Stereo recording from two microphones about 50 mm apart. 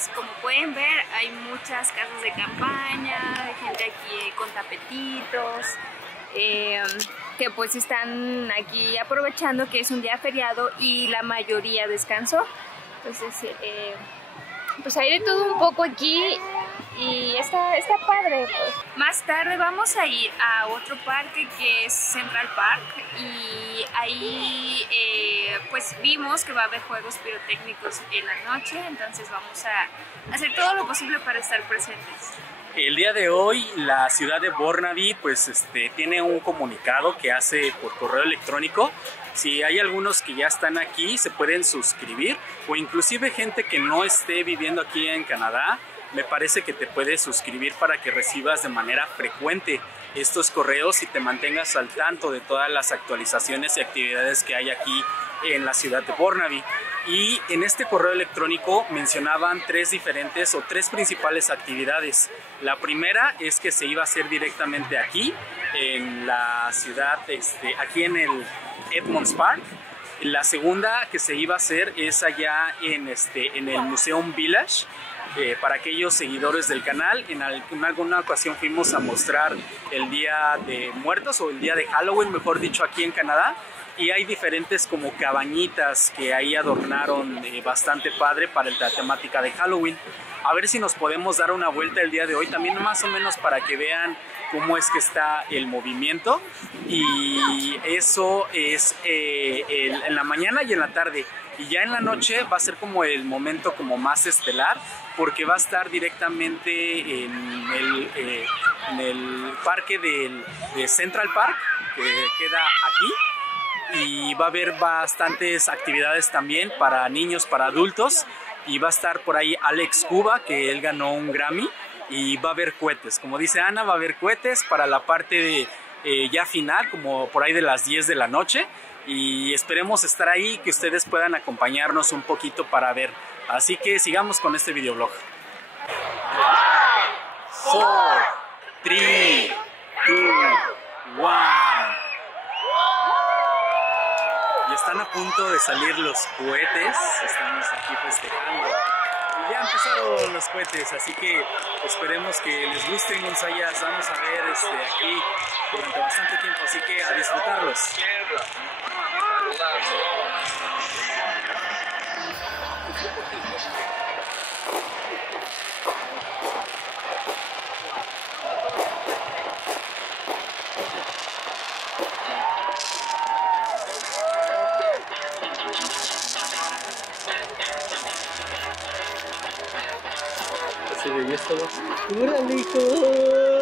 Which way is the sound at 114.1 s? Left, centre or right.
Centre.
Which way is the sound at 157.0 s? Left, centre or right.
Right.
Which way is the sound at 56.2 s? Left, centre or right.
Centre.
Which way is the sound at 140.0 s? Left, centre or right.
Left.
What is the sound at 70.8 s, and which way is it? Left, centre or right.
A man's voice, left.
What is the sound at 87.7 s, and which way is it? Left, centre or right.
A man's voice, left.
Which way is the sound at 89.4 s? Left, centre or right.
Centre.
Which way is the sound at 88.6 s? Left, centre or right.
Left.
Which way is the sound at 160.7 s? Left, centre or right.
Centre.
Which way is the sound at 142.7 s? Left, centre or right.
Right.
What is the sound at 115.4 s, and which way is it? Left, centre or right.
Speech, centre.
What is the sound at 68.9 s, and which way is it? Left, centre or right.
Speech, centre.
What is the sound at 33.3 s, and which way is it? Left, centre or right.
Speech, centre.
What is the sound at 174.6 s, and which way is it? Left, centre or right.
Music, centre.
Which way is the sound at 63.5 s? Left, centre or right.
Centre.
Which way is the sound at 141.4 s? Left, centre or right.
Right.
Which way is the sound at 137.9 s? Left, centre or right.
Centre.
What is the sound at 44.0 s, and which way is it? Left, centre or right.
Speech, centre.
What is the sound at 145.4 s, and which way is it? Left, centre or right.
A man's voice, centre.